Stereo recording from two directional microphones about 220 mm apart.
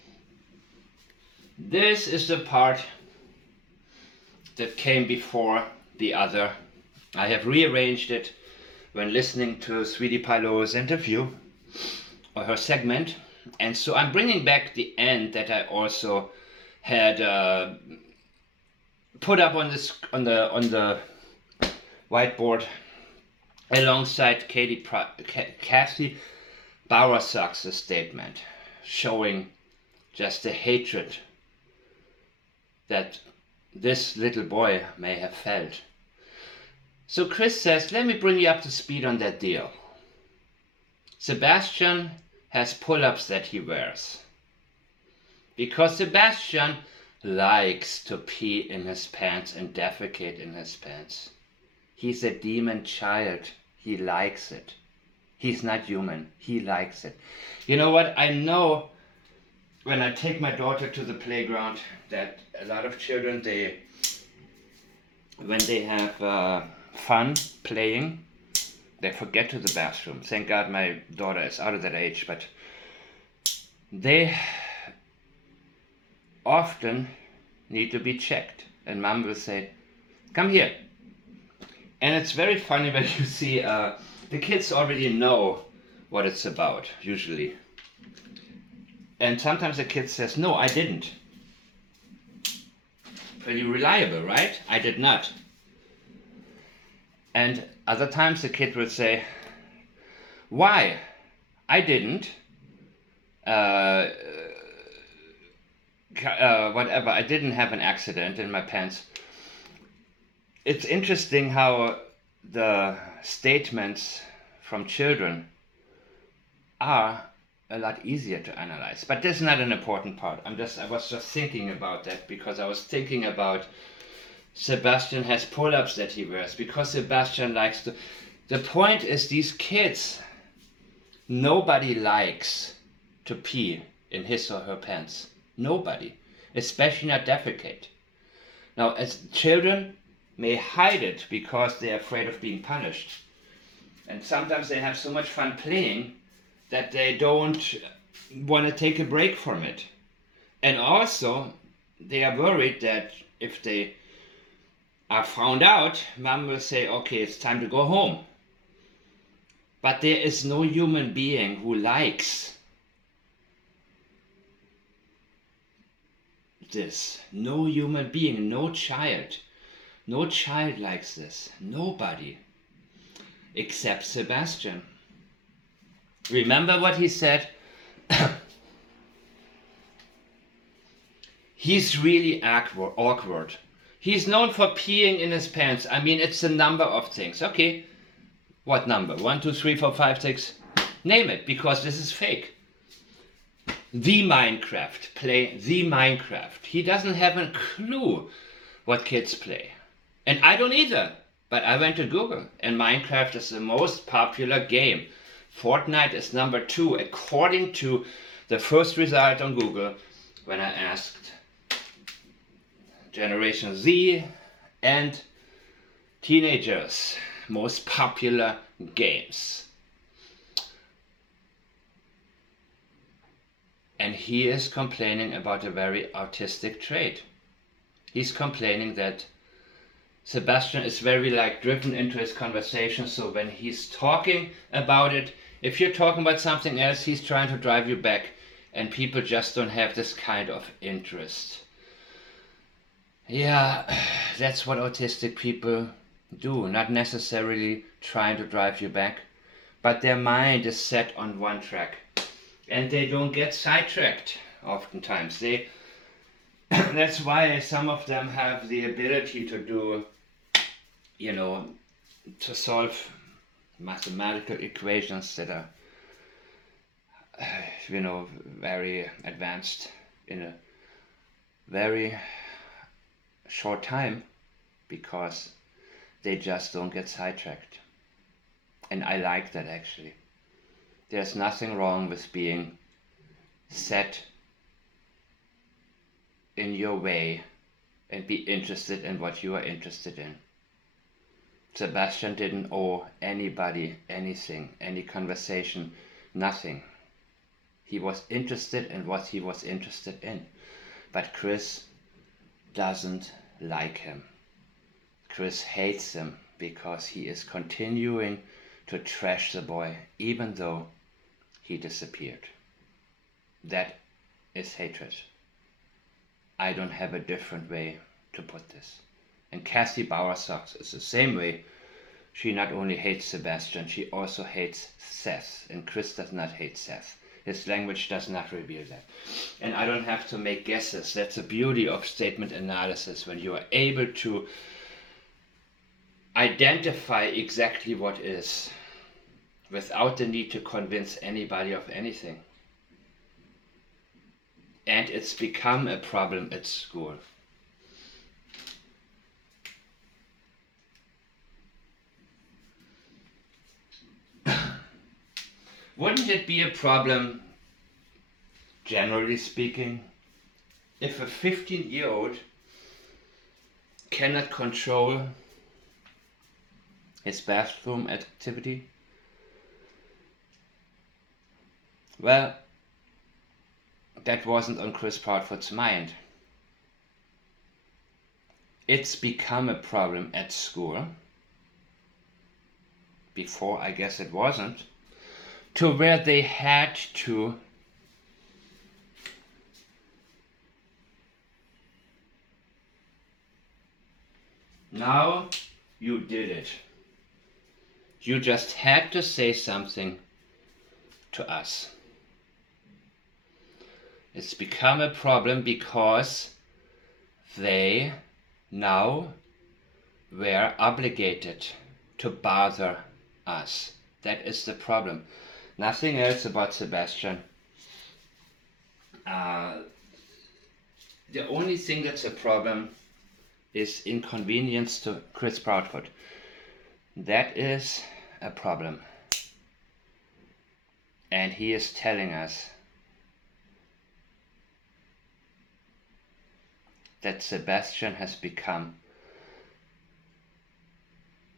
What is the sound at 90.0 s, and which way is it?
Speech, 15° right (ahead or behind).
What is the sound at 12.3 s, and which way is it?
Speech, 30° left (ahead or behind).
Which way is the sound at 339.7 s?
35° left (ahead or behind).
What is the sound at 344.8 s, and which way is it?
Speech, 35° left (ahead or behind).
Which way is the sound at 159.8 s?
30° right (ahead or behind).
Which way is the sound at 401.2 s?
20° left (ahead or behind).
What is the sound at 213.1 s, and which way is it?
Speech, 35° left (ahead or behind).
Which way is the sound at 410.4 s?
20° left (ahead or behind).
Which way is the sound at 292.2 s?
15° right (ahead or behind).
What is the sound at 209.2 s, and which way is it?
Speech, 25° left (ahead or behind).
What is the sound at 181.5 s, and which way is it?
Speech, 35° left (ahead or behind).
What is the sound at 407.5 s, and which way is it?
Speech, 20° left (ahead or behind).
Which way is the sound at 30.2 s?
25° left (ahead or behind).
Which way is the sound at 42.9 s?
25° left (ahead or behind).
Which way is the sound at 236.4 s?
20° left (ahead or behind).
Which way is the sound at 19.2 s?
25° left (ahead or behind).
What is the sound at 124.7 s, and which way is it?
Speech, 30° left (ahead or behind).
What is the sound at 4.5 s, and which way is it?
Speech, 40° left (ahead or behind).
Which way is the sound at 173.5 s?
30° right (ahead or behind).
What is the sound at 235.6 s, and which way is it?
Speech, 35° left (ahead or behind).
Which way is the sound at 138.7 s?
15° left (ahead or behind).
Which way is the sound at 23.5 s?
30° left (ahead or behind).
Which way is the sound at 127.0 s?
35° left (ahead or behind).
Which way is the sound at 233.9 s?
30° left (ahead or behind).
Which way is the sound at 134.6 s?
20° left (ahead or behind).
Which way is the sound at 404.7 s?
20° left (ahead or behind).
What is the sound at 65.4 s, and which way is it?
Speech, 35° right (ahead or behind).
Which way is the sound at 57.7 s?
20° left (ahead or behind).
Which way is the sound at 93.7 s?
40° right (ahead or behind).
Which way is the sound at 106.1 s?
10° right (ahead or behind).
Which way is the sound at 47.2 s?
25° left (ahead or behind).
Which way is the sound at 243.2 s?
20° left (ahead or behind).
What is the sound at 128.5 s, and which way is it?
Speech, 20° left (ahead or behind).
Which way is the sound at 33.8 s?
25° left (ahead or behind).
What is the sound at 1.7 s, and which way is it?
Speech, 35° left (ahead or behind).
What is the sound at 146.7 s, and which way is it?
Speech, 35° right (ahead or behind).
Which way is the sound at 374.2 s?
15° right (ahead or behind).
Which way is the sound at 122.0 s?
35° left (ahead or behind).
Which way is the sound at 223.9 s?
25° left (ahead or behind).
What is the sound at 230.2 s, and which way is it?
Speech, 25° left (ahead or behind).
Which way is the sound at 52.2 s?
25° left (ahead or behind).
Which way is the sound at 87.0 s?
30° left (ahead or behind).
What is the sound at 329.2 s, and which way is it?
Speech, 30° left (ahead or behind).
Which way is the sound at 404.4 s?
Centre (ahead or behind).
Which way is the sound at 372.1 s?
15° right (ahead or behind).